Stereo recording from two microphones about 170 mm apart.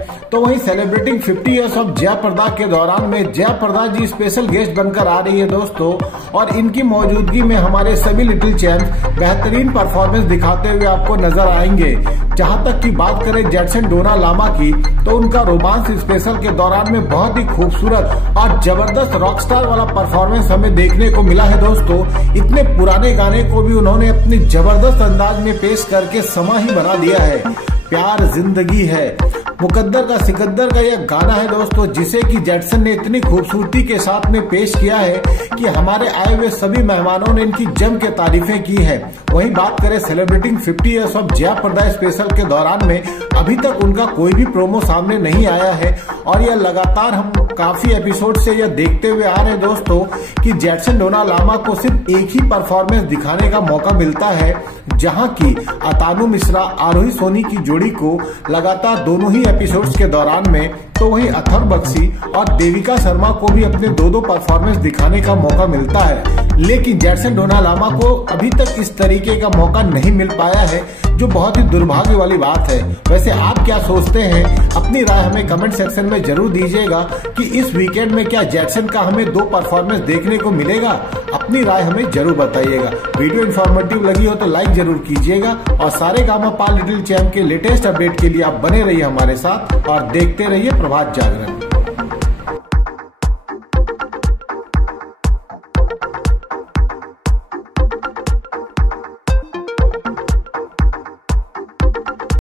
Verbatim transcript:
तो वहीं celebrating fifty years of Jayaprada के दौरान में जयाप्रदा जी स्पेशल गेस्ट बनकर आ रही है दोस्तों, और इनकी मौजूदगी में हमारे सभी लिटिल चैंप्स बेहतरीन परफॉर्मेंस दिखाते हुए आपको नजर आएंगे। जहां तक की बात करें जेडसन डोना लामा की, तो उनका रोमांस स्पेशल के दौरान में बहुत ही खूबसूरत और जबरदस्त रॉकस्टार वाला परफॉर्मेंस हमें देखने को मिला है दोस्तों। इतने पुराने गाने को भी उन्होंने अपनी जबरदस्त अंदाज में पेश करके समा ही बना दिया है। प्यार जिंदगी है, मुकद्दर का सिकंदर का यह गाना है दोस्तों, जिसे कि जेडसन ने इतनी खूबसूरती के साथ में पेश किया है कि हमारे आए हुए सभी मेहमानों ने इनकी जम के तारीफें की है। वहीं बात करें celebrating fifty years of Jayaprada special के दौरान में अभी तक उनका कोई भी प्रोमो सामने नहीं आया है, और यह लगातार हम काफी एपिसोड से यह देखते हुए आ रहे हैं दोस्तों कि जेडसन डोना लामा को सिर्फ एक ही परफॉर्मेंस दिखाने का मौका मिलता है, जहां की अतानु मिश्रा आरोही सोनी की जोड़ी को लगातार दोनों ही एपिसोड्स के दौरान में, तो वहीं अथर्व बख्शी और देविका शर्मा को भी अपने दो दो परफॉर्मेंस दिखाने का मौका मिलता है। लेकिन जेडसन डोना लामा को अभी तक इस तरीके का मौका नहीं मिल पाया है, जो बहुत ही दुर्भाग्य वाली बात है। वैसे आप क्या सोचते हैं? अपनी राय हमें कमेंट सेक्शन में जरूर दीजिएगा कि इस वीकेंड में क्या जेडसन का हमें दो परफॉर्मेंस देखने को मिलेगा। अपनी राय हमें जरूर बताइएगा। वीडियो इन्फॉर्मेटिव लगी हो तो लाइक जरूर कीजिएगा, और सारेगामापा लिटिल चैंप के लेटेस्ट अपडेट के लिए आप बने रहिए हमारे साथ और देखते रहिए प्रभात जागरण।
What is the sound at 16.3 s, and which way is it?
Speech, 30° left (ahead or behind).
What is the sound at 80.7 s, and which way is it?
Speech, 30° left (ahead or behind).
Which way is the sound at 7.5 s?
30° left (ahead or behind).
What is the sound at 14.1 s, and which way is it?
Speech, 30° left (ahead or behind).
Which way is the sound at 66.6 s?
20° left (ahead or behind).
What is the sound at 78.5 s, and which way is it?
Speech, 30° left (ahead or behind).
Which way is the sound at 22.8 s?
30° left (ahead or behind).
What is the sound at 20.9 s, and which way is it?
Music, 30° left (ahead or behind).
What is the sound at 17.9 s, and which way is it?
Speech, 30° left (ahead or behind).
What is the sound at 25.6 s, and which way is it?
Music, 30° left (ahead or behind).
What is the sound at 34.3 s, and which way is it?
Music, 30° left (ahead or behind).